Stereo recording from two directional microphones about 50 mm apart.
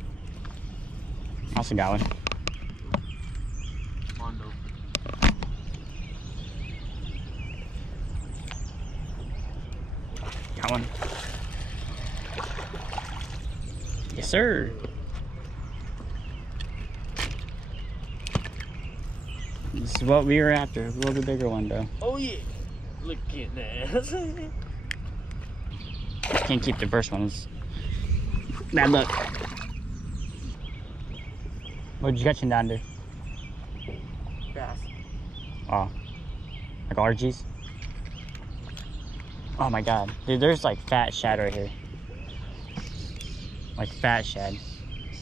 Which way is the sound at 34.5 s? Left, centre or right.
Left.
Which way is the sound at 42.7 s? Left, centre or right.
Centre.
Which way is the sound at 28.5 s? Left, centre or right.
Centre.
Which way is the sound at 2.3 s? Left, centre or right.
Left.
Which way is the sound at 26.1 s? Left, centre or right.
Left.